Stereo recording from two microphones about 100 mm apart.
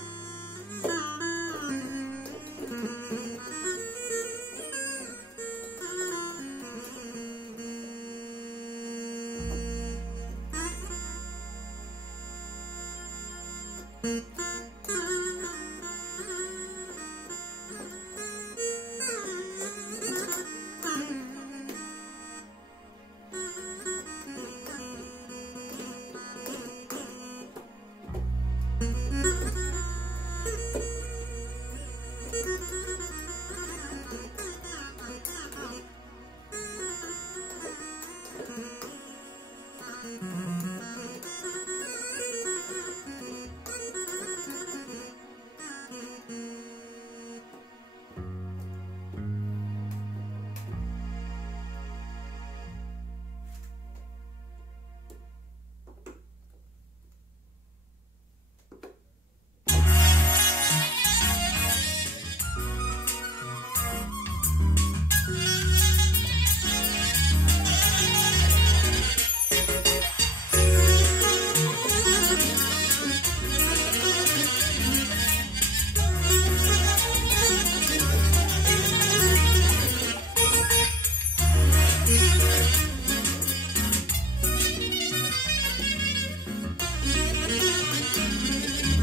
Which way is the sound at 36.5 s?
20° left (ahead or behind).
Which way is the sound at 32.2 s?
20° left (ahead or behind).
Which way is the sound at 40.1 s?
20° left (ahead or behind).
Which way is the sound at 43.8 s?
20° left (ahead or behind).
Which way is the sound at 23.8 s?
20° left (ahead or behind).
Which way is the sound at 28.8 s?
20° left (ahead or behind).